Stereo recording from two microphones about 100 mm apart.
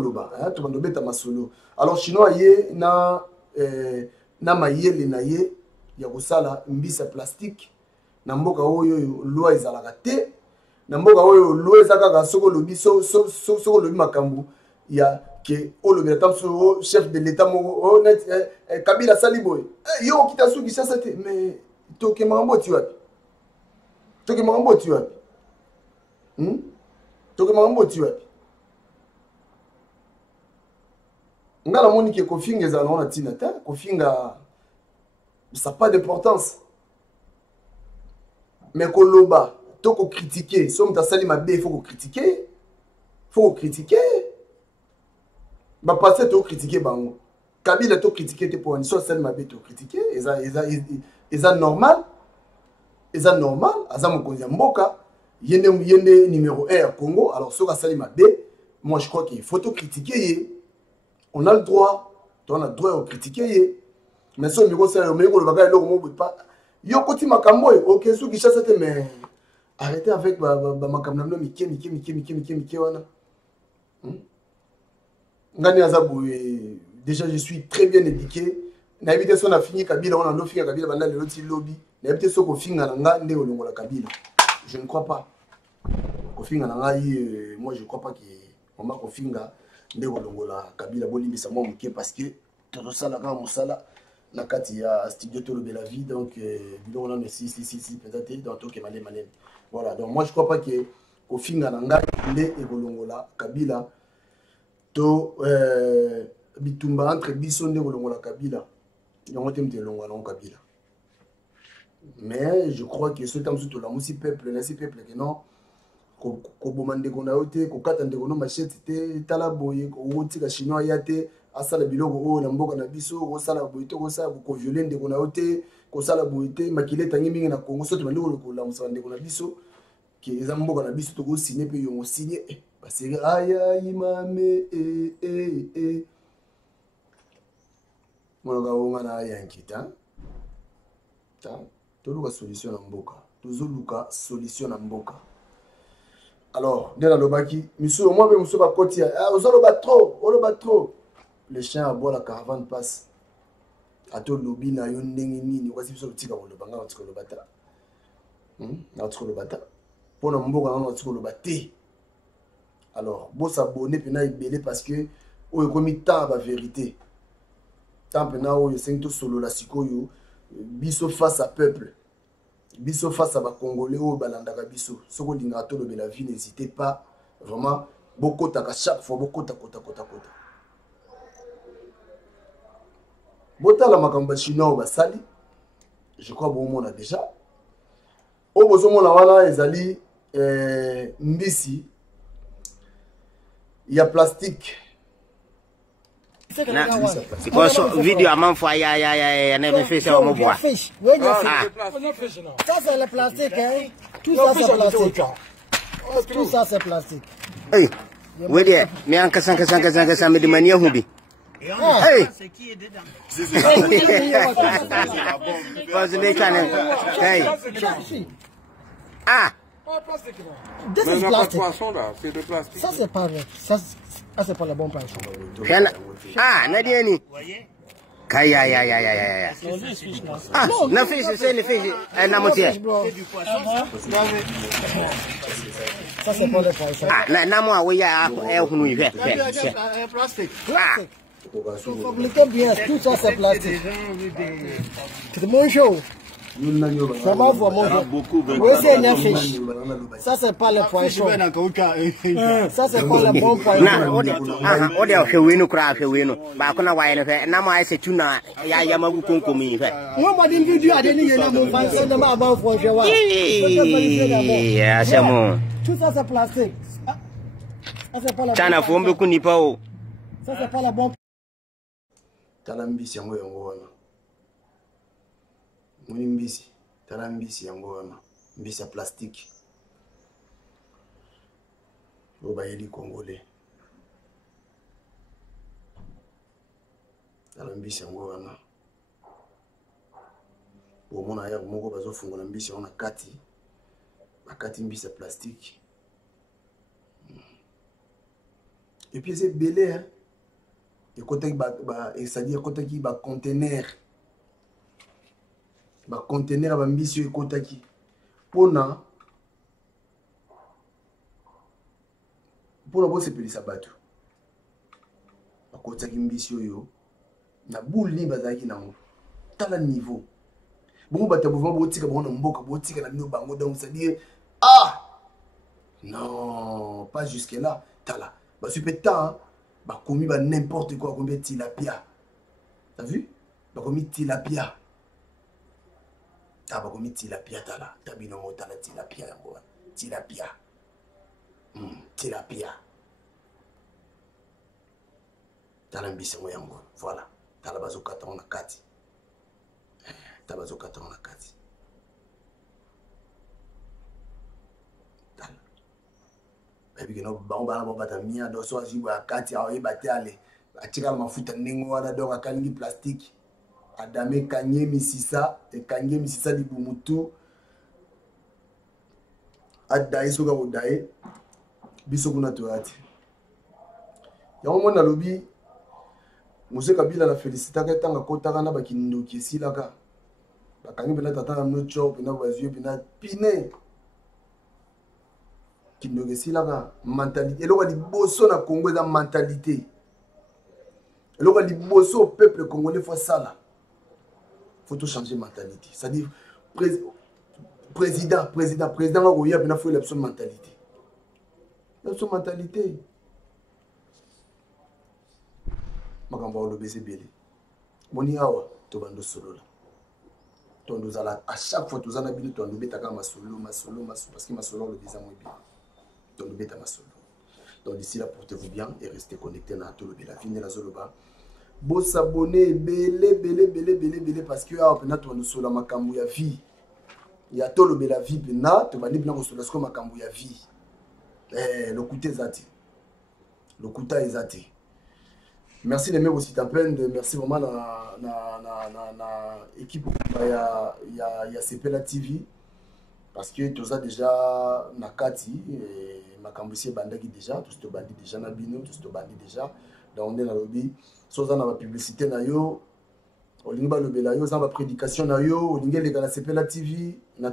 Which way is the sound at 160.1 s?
Centre (ahead or behind).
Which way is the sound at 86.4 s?
Centre (ahead or behind).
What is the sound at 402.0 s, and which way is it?
Speech, centre (ahead or behind).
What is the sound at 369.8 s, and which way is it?
Speech, centre (ahead or behind).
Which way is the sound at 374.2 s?
Centre (ahead or behind).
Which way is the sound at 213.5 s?
30° left (ahead or behind).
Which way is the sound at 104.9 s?
Centre (ahead or behind).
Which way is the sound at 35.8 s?
Centre (ahead or behind).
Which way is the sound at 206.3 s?
90° left.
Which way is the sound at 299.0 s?
Centre (ahead or behind).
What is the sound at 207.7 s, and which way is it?
Speech, 30° left (ahead or behind).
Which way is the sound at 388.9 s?
Centre (ahead or behind).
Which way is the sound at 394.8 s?
Centre (ahead or behind).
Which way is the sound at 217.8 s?
90° left.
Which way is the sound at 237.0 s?
30° left (ahead or behind).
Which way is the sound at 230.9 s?
30° left (ahead or behind).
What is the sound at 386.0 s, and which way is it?
Speech, centre (ahead or behind).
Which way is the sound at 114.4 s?
Centre (ahead or behind).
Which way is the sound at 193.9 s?
Centre (ahead or behind).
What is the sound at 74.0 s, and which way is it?
A man's voice, centre (ahead or behind).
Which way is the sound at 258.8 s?
70° left (ahead or behind).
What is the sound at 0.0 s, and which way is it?
Speech, centre (ahead or behind).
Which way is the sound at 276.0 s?
Centre (ahead or behind).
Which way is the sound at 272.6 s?
Centre (ahead or behind).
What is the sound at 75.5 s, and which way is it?
A man's voice, centre (ahead or behind).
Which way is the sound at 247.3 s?
90° left.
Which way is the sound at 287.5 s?
Centre (ahead or behind).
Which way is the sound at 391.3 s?
Centre (ahead or behind).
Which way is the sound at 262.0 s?
90° left.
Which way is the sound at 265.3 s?
15° left (ahead or behind).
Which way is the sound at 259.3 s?
85° left.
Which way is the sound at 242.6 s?
90° left.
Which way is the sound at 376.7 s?
Centre (ahead or behind).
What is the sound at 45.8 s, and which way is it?
Speech, centre (ahead or behind).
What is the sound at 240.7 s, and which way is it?
Speech, 30° left (ahead or behind).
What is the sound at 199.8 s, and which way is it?
Speech, 15° left (ahead or behind).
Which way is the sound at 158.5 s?
Centre (ahead or behind).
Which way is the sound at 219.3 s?
30° left (ahead or behind).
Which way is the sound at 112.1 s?
Centre (ahead or behind).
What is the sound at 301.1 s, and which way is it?
Speech, centre (ahead or behind).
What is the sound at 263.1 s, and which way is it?
Speech, centre (ahead or behind).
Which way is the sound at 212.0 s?
30° left (ahead or behind).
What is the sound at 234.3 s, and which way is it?
Speech, centre (ahead or behind).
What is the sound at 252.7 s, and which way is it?
Music, 90° left.